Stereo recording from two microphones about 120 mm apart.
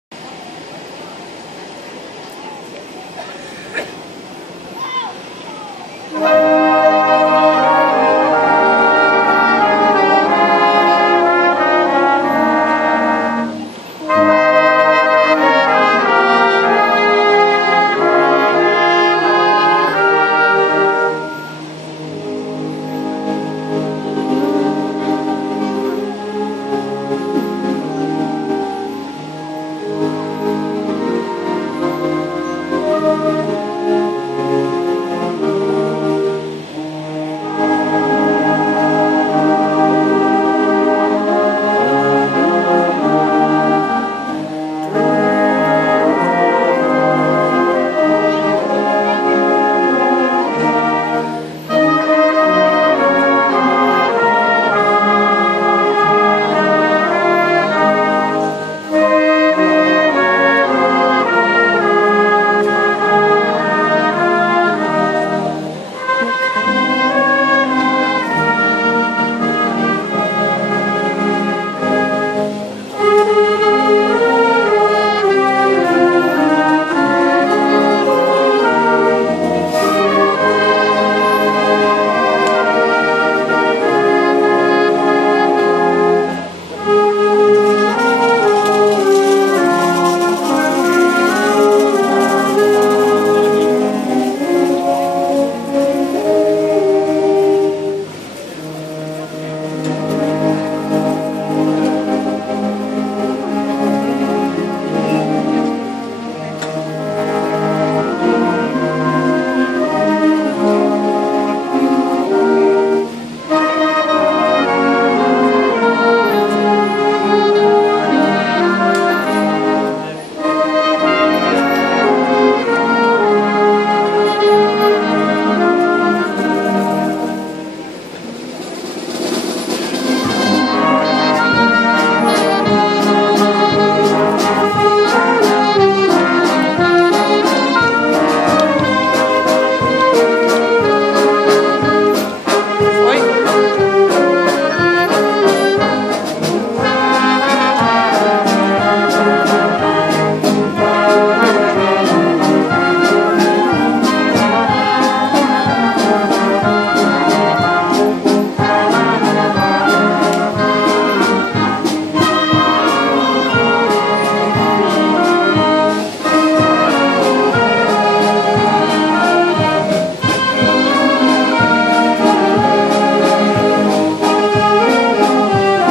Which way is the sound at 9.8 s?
30° left (ahead or behind).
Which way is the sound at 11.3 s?
25° left (ahead or behind).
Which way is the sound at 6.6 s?
30° left (ahead or behind).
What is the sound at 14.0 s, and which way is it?
Brass instrument, centre (ahead or behind).